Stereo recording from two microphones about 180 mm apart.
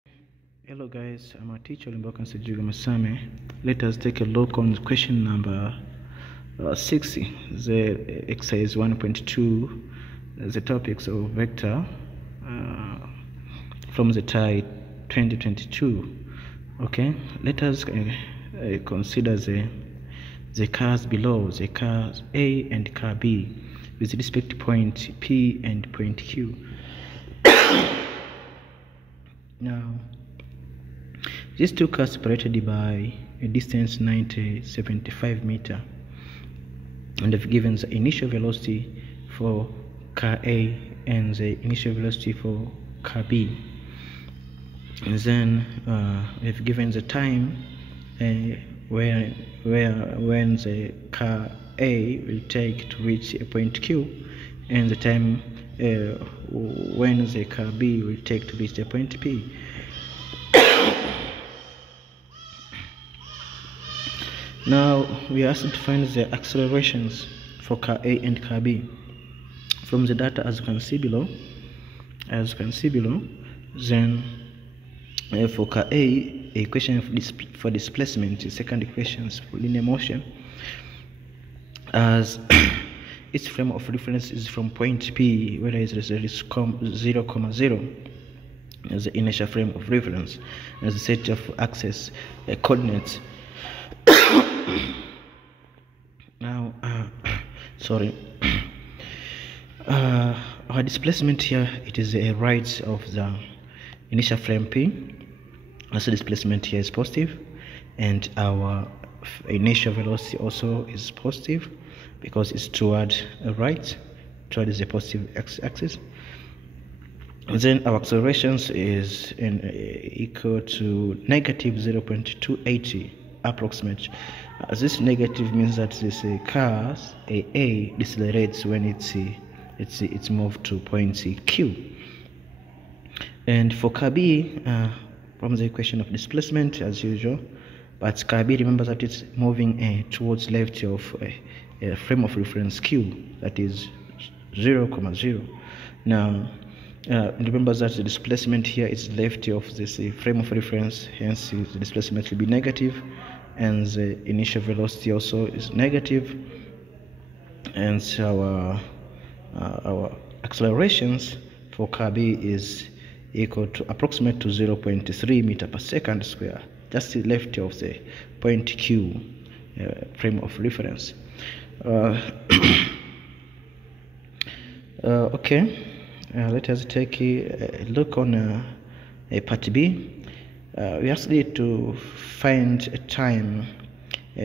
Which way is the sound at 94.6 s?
30° left (ahead or behind).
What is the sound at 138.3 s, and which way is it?
A man's voice, centre (ahead or behind).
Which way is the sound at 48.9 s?
5° left (ahead or behind).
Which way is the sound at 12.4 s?
5° right (ahead or behind).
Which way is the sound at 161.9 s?
10° left (ahead or behind).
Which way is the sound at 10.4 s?
10° left (ahead or behind).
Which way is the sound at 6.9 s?
5° right (ahead or behind).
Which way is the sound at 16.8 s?
Centre (ahead or behind).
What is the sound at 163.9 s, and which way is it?
Speech, 5° left (ahead or behind).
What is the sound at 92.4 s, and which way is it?
Speech, 5° left (ahead or behind).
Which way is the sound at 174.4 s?
10° left (ahead or behind).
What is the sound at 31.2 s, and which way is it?
Speech, centre (ahead or behind).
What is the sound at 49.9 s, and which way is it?
Speech, 15° right (ahead or behind).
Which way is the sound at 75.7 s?
Centre (ahead or behind).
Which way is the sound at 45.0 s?
Centre (ahead or behind).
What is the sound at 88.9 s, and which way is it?
A man's voice, 5° left (ahead or behind).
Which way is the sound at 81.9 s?
5° left (ahead or behind).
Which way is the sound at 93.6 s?
5° left (ahead or behind).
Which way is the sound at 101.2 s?
Centre (ahead or behind).